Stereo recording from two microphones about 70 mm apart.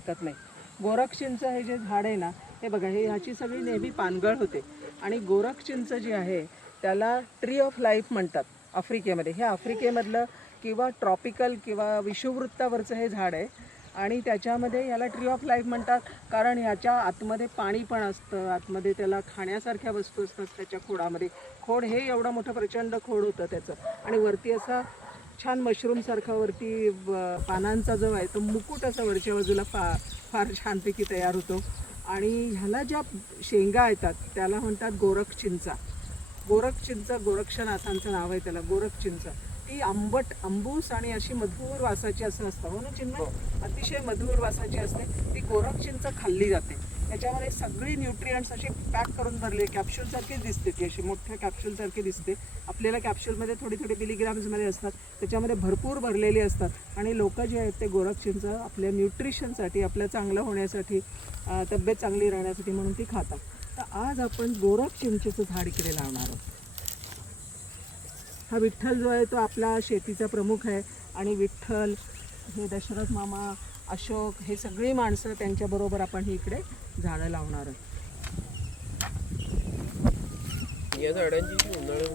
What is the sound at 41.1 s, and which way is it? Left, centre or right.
Speech, left.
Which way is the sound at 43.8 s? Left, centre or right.
Left.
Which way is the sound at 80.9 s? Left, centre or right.
Right.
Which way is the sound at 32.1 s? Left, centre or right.
Left.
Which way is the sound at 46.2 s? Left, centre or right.
Centre.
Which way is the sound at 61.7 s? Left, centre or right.
Left.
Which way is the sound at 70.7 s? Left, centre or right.
Centre.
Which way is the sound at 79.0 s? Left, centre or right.
Right.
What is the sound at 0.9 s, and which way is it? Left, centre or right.
Speech, centre.